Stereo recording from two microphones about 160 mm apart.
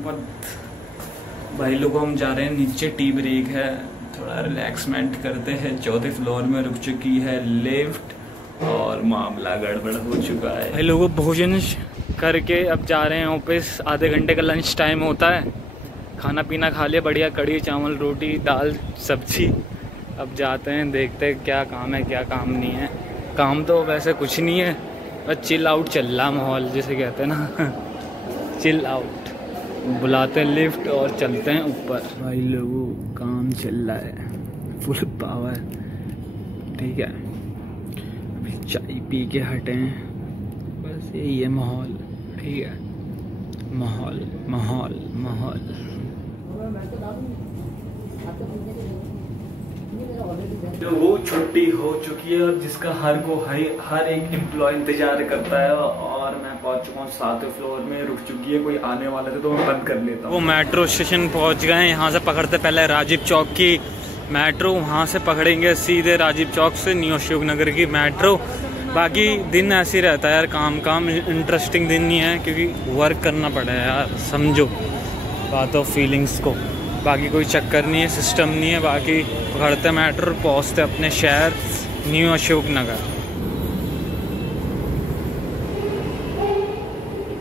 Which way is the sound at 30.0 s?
5° right (ahead or behind).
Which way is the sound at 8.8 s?
5° right (ahead or behind).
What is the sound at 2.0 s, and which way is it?
Speech, centre (ahead or behind).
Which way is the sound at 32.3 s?
15° right (ahead or behind).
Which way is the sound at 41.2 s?
15° right (ahead or behind).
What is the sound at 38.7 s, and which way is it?
Speech, 15° right (ahead or behind).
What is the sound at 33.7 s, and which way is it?
Speech, 15° right (ahead or behind).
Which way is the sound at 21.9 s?
10° right (ahead or behind).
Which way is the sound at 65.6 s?
10° right (ahead or behind).